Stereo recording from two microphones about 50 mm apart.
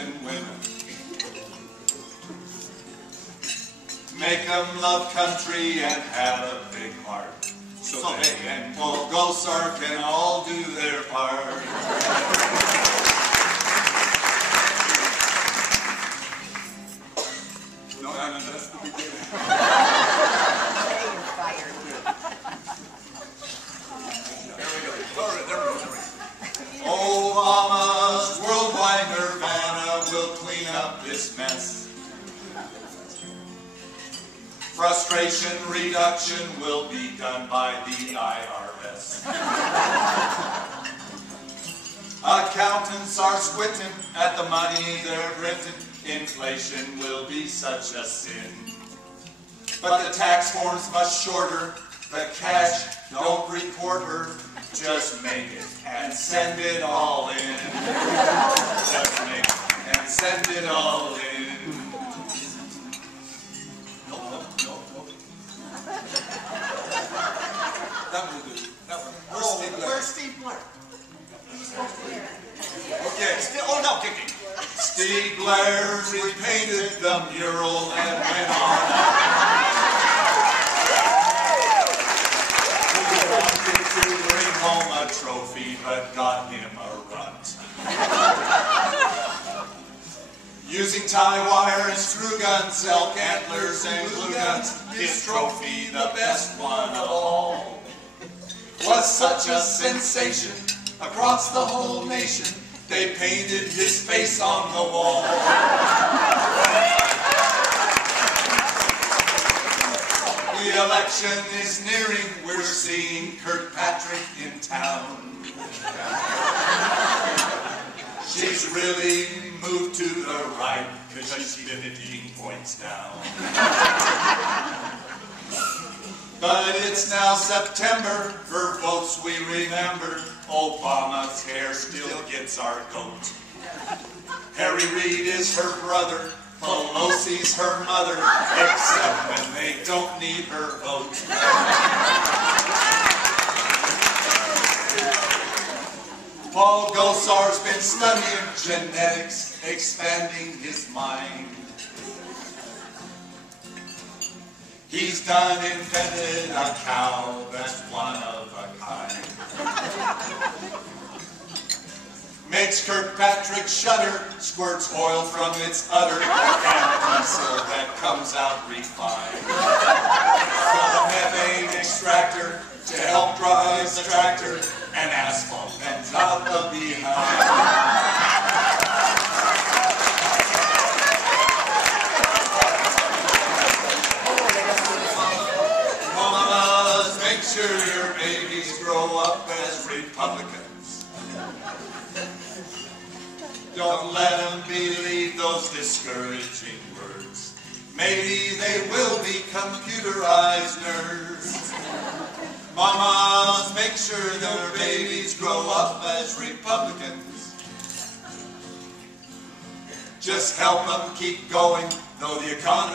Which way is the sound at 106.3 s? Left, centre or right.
Centre.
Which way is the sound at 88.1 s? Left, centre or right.
Centre.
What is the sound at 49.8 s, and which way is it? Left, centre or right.
Speech, centre.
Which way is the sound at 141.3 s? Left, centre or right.
Right.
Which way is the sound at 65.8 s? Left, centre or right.
Centre.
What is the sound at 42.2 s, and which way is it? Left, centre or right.
A man's voice, centre.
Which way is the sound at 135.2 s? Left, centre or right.
Centre.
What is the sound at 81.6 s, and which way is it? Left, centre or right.
Applause, centre.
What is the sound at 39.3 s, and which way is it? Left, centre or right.
Speech, centre.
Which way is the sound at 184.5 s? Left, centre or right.
Centre.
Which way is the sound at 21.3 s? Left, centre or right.
Right.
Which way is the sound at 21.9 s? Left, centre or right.
Centre.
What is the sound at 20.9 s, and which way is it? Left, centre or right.
Chatter, centre.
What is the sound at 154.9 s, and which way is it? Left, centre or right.
Mantra, centre.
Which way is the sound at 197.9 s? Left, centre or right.
Centre.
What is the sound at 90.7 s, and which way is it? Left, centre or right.
Speech, centre.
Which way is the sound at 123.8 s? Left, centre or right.
Centre.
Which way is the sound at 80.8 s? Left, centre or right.
Centre.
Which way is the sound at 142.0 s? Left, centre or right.
Centre.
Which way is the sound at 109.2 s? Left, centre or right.
Centre.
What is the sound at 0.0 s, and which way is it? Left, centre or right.
Music, centre.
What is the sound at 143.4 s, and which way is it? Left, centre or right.
Applause, centre.